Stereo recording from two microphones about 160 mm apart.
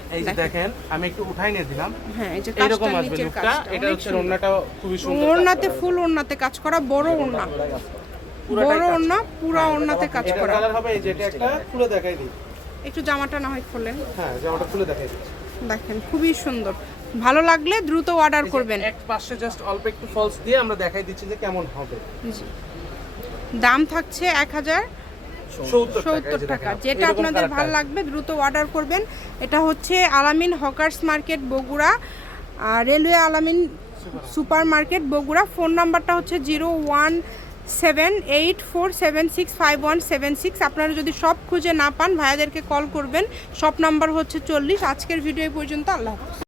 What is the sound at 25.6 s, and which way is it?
Speech, 10° right (ahead or behind).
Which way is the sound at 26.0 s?
5° left (ahead or behind).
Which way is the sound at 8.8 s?
Centre (ahead or behind).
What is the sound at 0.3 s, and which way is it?
Speech, 20° right (ahead or behind).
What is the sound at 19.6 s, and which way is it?
Speech, 20° right (ahead or behind).